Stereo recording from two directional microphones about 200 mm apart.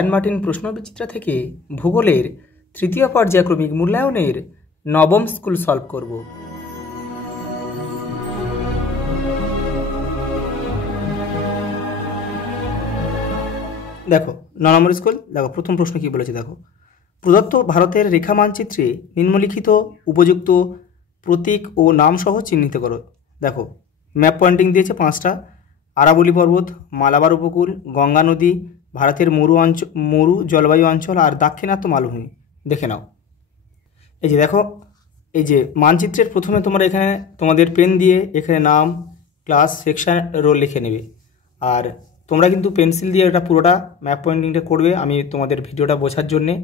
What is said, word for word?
Saint Martin প্রশ্নবিচিত্রা থেকে ভূগোলের তৃতীয় পর্যায়ক্রমিক মূল্যায়নের নবম স্কুল সলভ করব। দেখো ন নম্বর স্কুল, দেখো প্রথম প্রশ্ন কি বলেছে। দেখো, প্রদত্ত ভারতের রেখা মানচিত্রে নিম্নলিখিত উপযুক্ত প্রতীক ও নাম সহ চিহ্নিত করো। দেখো ম্যাপ পয়েন্টিং দিয়েছে পাঁচটা: আরাবলি পর্বত, মালাবার উপকূল, গঙ্গা নদী, ভারতের মরু অঞ্চল মরু জলবায়ু অঞ্চল আর দাক্ষিণাত্য মালভূমি। দেখে নাও, এই যে দেখো, এই যে মানচিত্রের প্রথমে তোমরা এখানে তোমাদের পেন দিয়ে এখানে নাম, ক্লাস, সেকশন, রোল লিখে নেবে। আর তোমরা কিন্তু পেন্সিল দিয়ে এটা পুরোটা ম্যাপ পয়েন্টিংটা করবে, আমি তোমাদের ভিডিওটা বোঝার জন্যে।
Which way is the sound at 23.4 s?
45° left (ahead or behind).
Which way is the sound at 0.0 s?
10° left (ahead or behind).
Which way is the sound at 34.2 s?
35° left (ahead or behind).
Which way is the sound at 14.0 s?
40° left (ahead or behind).